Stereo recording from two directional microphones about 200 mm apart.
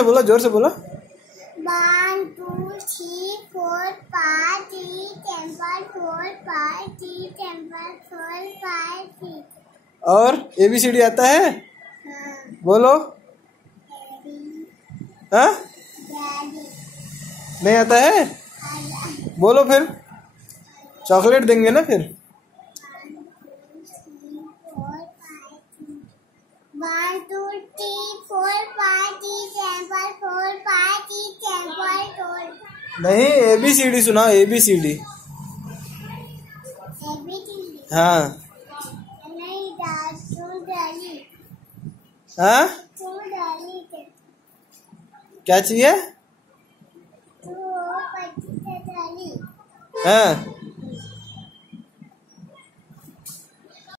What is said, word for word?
बोलो जोर से बोलो। One two three four five three temple four five three temple four five three. और ए बी सी डी आता है? हाँ। बोलो। हाँ? नहीं आता है? बोलो फिर, चॉकलेट देंगे ना फिर। One two three four five three temple four five three temple four. नहीं, ए बी सी डी सुना, ए बी सी डी। हाँ। हाँ? क्या चाहिए? हाँ।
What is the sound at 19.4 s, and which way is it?
Speech, centre (ahead or behind).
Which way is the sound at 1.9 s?
15° right (ahead or behind).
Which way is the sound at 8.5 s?
10° right (ahead or behind).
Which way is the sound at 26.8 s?
20° right (ahead or behind).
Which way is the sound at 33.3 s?
10° left (ahead or behind).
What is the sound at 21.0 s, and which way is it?
Speech, 5° left (ahead or behind).